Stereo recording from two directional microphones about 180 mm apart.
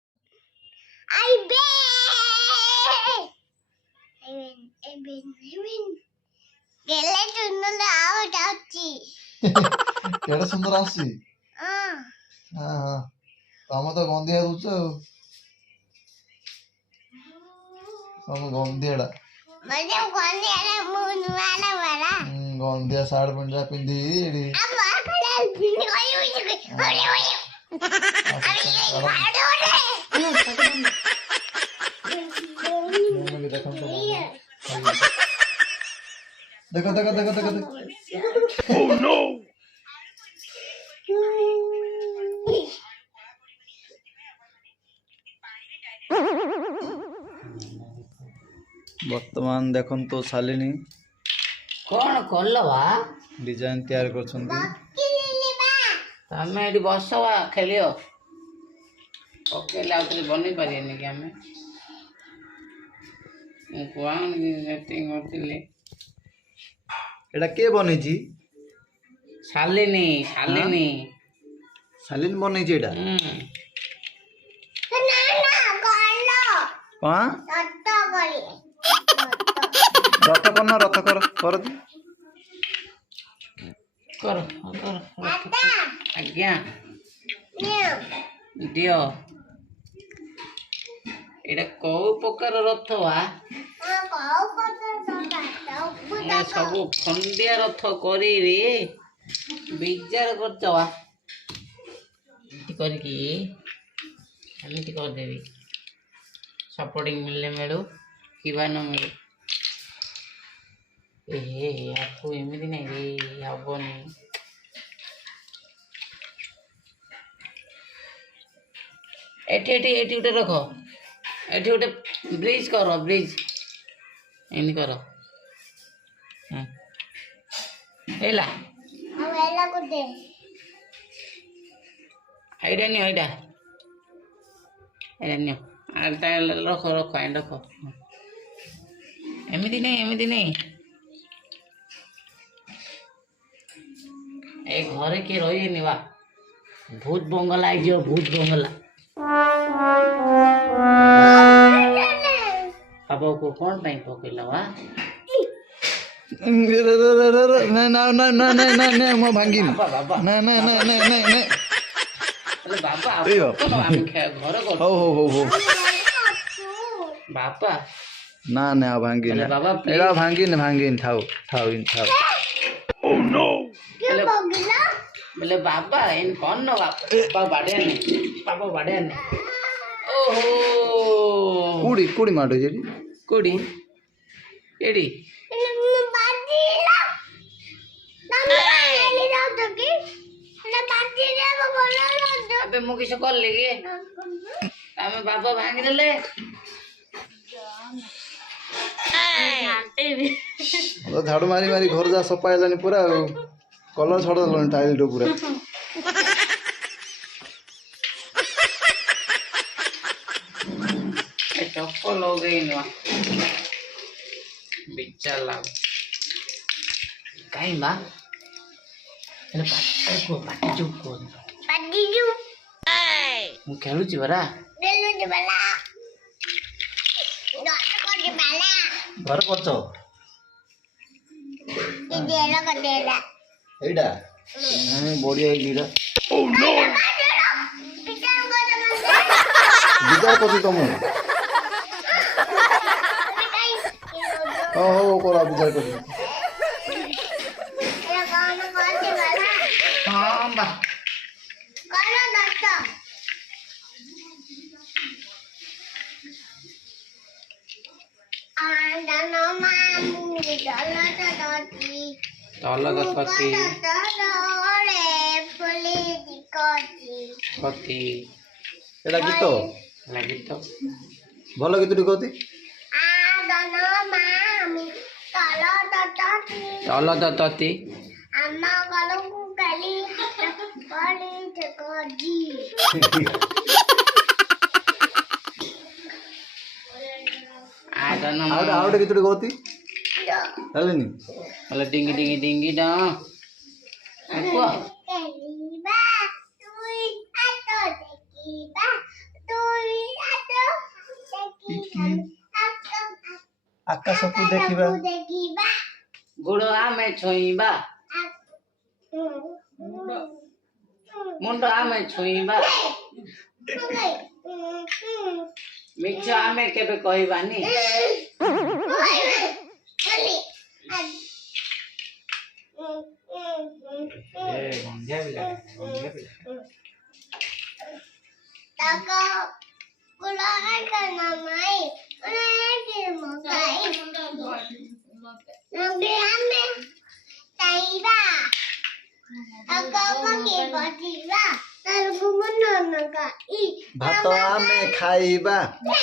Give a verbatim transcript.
I win! I win, I win, I win. Kela sundara out achi. Kela sundara achi. Ah. Ah. Tama to gondiya rucho. Tama gondiya da. Mane gondiya da moon wala wala. Hmm, gondiya saad punja pindi idi. Amma kala pindi koyu isu. Ore ore. देखो देखो देखो देखो देखो oh no बर्तमान देखन तो शालिनी कौन करलवा design तैयार करछंती तमे एडी बसवा खेलियो ओके लाउतली बनी परियनी कि हमें कोन सेटिंग करथिले एटा के बने जी शालिनी शालिनी शालिनी बने जी एटा ना ना करलो हां रथ करी रथ करना रथ कर कर दी कर कर आज्ञा दियो एटा को प्रकार रथ वा सब खंडिया रथ करी बेजार करवा करके एमती करदेवी सपोर्टिंग मिलने मिलू कि न मिलू ए आपको एमती नहीं रे हेनी एटी एटी एटी गोटे रख एटी गोटे ब्रिज कर ब्रिज एमती कर हेला हम हेला को दे आइडा नहीं आइडा एला नहीं आलता रखो रखो एंड रखो एमती नहीं एमती नहीं ए घरे के रही नहीं बा भूत बंगला आई जो भूत बंगला पापा को कौन टाइम पकेला वा ना ना ना ना ना ना ना मो भांगी ना ना ना ना ना ना अरे बाबा आप तो हम घर को हो हो हो बाबा ना ना भांगी ना एला भांगी ना भांगी थाओ थाओ इन थाओ ओ नो के बंगला बोले बाबा इन कौन न बाबा बाड़े ने बाबा बाड़े ने ओहो कुड़ी कुड़ी माडो जेडी कुड़ी এডি ମୁଁ କିଛି କଲି କି ଆମେ ବାବା ଭାଙ୍ଗିଦେଲେ ଝାଡୁ ମାରି ମାରି ଘର ଯା ସଫା ହେଲାନି ପୁରା ଆଉ କଲର ଛାଡ଼ିଦେଲଣି ଟାଇଲ ପୁରା ଚକ ଲଗେଇନ ବିଚାର ଲାଗ କାଇଁ ମା ହେଲେ ପାଟି କୁହ ପାଟି ଚୁପ କୁହ ପାଟି ଚୁପ ମୁଁ ଖେଳୁଛି ପରା ଖେଳୁଛି ବାଲା घर करछ इदेला कदेला एडा नहीं बढ़िया लीडा ओ नो पिटान कर बिचार कथि तुम ओ हो कोला बिचार कर ए काम करते वाला हां बा कला दत्ता तल कति कति एटा गीत एटा गीत भल गीत कति तल तति अम्मा कलकु कली कली तकजी आउट आउट गीत गति चलनी अले डिंगी डिंगी डिंगी डा को केलीबा तुई आतो देखीबा तुई आतो देखी आकाश को देखीबा देखीबा गोड़ो आमे छोईबा मुंडो आमे छोईबा मिछ आमे केबे कहिबानी ए गंधिया भी लगे गंधिया भी ताका कुला का मामाई उन्हें के मकाई नबे हमें ताईबा ताका के बटीबा तर गुमन न का ई भात हमें खाईबा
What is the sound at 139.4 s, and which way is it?
Speech, 40° right (ahead or behind).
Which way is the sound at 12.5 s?
35° left (ahead or behind).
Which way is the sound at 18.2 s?
35° left (ahead or behind).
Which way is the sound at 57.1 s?
40° right (ahead or behind).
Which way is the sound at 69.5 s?
70° right (ahead or behind).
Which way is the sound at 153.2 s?
60° right (ahead or behind).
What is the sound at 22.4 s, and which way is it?
Speech, 35° left (ahead or behind).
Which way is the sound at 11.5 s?
Centre (ahead or behind).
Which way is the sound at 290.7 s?
25° right (ahead or behind).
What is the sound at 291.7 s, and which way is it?
Speech, 40° right (ahead or behind).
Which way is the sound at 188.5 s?
Centre (ahead or behind).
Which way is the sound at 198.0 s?
Centre (ahead or behind).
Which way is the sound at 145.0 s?
70° right (ahead or behind).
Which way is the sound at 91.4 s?
60° right (ahead or behind).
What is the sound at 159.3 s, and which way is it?
Speech, 55° right (ahead or behind).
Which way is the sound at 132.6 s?
45° right (ahead or behind).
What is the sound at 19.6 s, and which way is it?
Child singing, centre (ahead or behind).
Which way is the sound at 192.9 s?
65° right (ahead or behind).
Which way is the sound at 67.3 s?
Centre (ahead or behind).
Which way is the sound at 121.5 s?
65° right (ahead or behind).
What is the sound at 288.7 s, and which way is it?
Speech, 10° right (ahead or behind).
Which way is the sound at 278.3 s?
5° right (ahead or behind).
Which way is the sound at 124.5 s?
65° right (ahead or behind).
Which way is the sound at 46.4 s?
10° right (ahead or behind).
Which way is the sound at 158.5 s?
Centre (ahead or behind).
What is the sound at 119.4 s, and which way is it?
Speech, 45° right (ahead or behind).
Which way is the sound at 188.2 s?
15° right (ahead or behind).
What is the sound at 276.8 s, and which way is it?
A man's voice, 15° right (ahead or behind).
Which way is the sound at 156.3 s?
40° right (ahead or behind).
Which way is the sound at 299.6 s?
5° right (ahead or behind).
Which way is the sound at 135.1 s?
50° right (ahead or behind).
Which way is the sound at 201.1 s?
5° right (ahead or behind).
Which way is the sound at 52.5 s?
30° right (ahead or behind).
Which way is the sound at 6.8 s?
Centre (ahead or behind).